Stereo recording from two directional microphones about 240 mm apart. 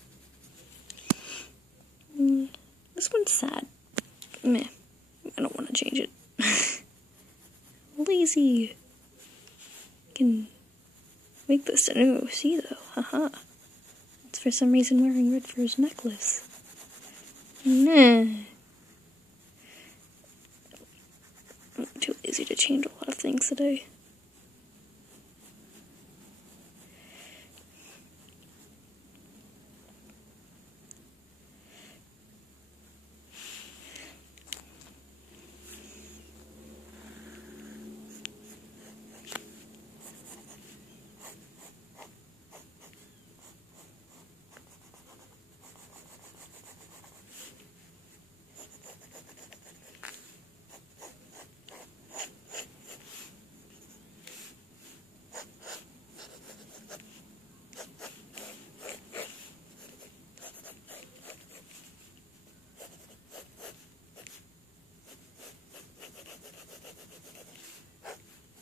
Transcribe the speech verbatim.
Mm, this one's sad. Meh. I don't want to change it. Lazy. I can make this a new see though. Haha. It's for some reason wearing red for his necklace. Nah. I'm too lazy to change a lot of things today.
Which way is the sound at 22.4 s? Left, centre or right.
Right.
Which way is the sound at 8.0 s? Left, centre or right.
Centre.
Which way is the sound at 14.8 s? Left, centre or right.
Centre.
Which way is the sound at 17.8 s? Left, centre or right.
Centre.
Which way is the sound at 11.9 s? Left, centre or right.
Centre.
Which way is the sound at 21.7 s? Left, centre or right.
Centre.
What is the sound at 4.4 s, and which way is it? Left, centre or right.
Speech, centre.